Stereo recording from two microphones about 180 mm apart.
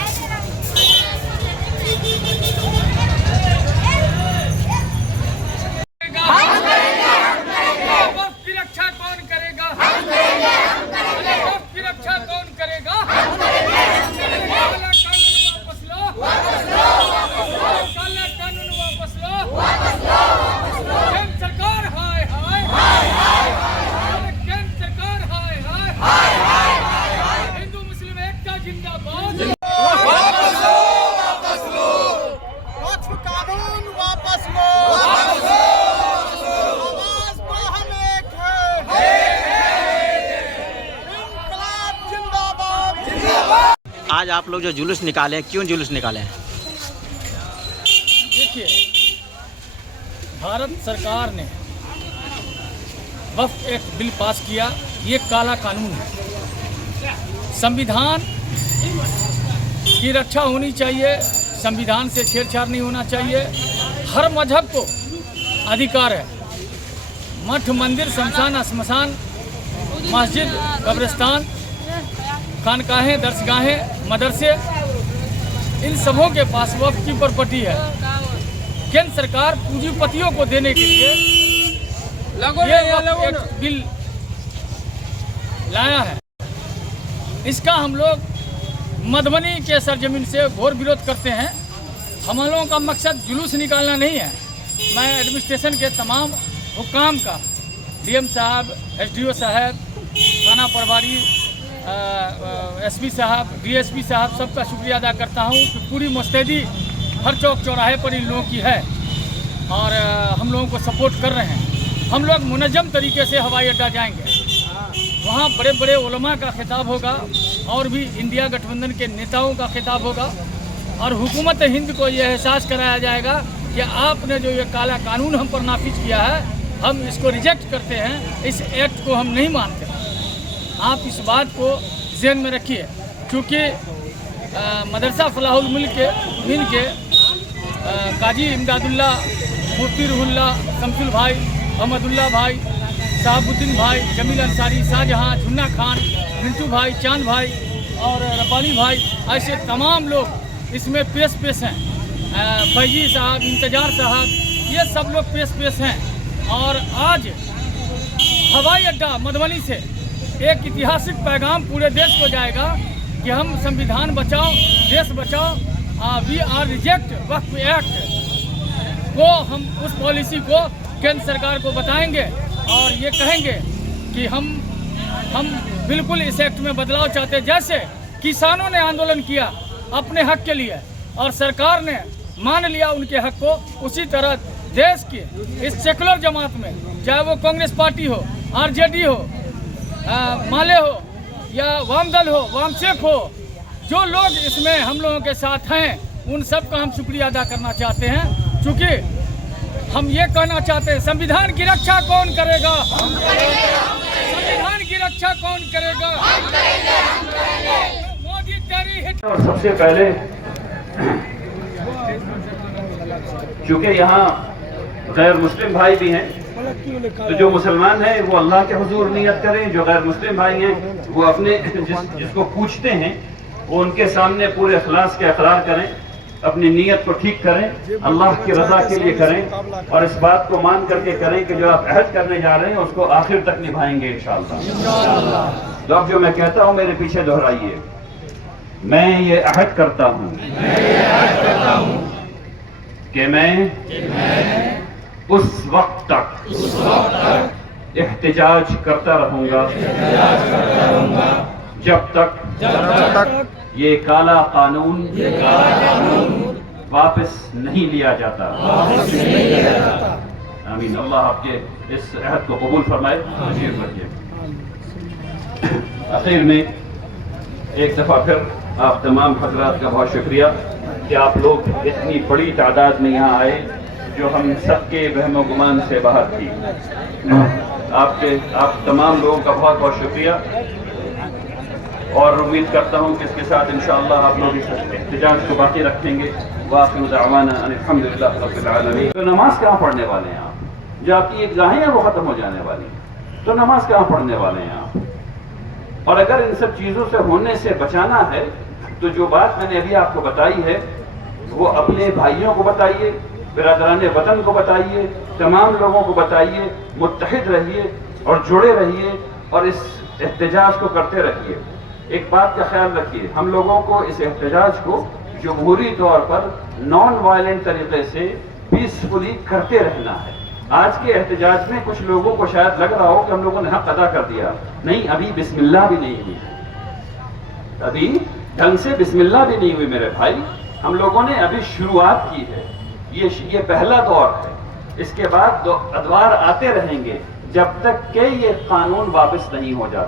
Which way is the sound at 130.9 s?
5° left (ahead or behind).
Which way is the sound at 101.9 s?
5° left (ahead or behind).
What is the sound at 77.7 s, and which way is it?
Speech, 20° right (ahead or behind).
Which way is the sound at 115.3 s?
5° left (ahead or behind).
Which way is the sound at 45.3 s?
Centre (ahead or behind).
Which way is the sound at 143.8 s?
5° left (ahead or behind).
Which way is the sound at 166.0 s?
5° left (ahead or behind).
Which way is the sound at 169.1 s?
5° left (ahead or behind).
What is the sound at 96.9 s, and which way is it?
Speech, 5° left (ahead or behind).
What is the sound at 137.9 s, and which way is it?
Speech, 5° left (ahead or behind).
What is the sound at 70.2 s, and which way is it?
Speech, centre (ahead or behind).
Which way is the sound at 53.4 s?
Centre (ahead or behind).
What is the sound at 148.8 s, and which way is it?
A man's voice, centre (ahead or behind).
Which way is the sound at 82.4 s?
25° left (ahead or behind).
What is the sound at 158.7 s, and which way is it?
A man's voice, 10° left (ahead or behind).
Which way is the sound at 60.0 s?
Centre (ahead or behind).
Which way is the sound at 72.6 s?
Centre (ahead or behind).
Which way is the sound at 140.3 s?
5° left (ahead or behind).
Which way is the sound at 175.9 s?
5° left (ahead or behind).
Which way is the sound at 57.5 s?
Centre (ahead or behind).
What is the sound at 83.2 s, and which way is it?
Speech, 5° left (ahead or behind).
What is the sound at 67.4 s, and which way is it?
Speech, centre (ahead or behind).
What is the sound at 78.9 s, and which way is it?
Speech, centre (ahead or behind).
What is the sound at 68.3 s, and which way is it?
Speech, centre (ahead or behind).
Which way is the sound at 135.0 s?
5° left (ahead or behind).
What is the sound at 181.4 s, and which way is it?
A man's voice, 5° left (ahead or behind).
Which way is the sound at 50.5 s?
Centre (ahead or behind).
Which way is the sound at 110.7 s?
5° left (ahead or behind).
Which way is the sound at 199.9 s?
5° left (ahead or behind).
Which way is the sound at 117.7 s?
5° left (ahead or behind).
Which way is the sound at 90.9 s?
Centre (ahead or behind).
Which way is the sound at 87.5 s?
Centre (ahead or behind).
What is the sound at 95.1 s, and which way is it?
Speech, 40° left (ahead or behind).